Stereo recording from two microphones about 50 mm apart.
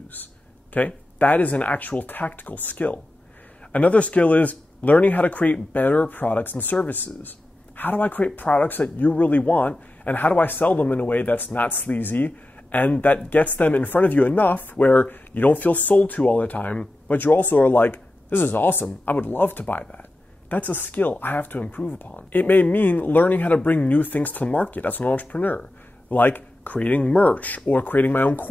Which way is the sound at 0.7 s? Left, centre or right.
Left.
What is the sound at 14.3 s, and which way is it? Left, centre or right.
Speech, left.